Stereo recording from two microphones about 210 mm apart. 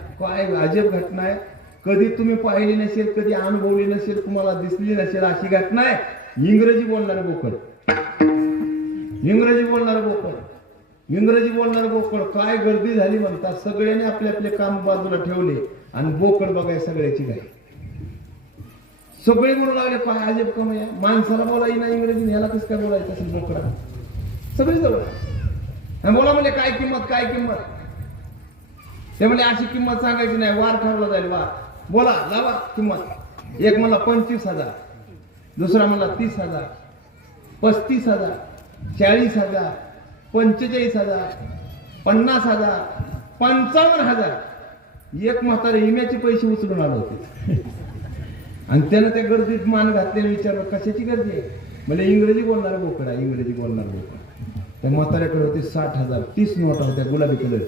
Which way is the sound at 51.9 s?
45° left (ahead or behind).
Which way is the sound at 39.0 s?
45° left (ahead or behind).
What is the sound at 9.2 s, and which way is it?
A man's voice, 45° left (ahead or behind).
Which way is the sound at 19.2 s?
45° left (ahead or behind).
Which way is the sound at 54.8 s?
45° left (ahead or behind).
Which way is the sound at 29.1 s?
45° left (ahead or behind).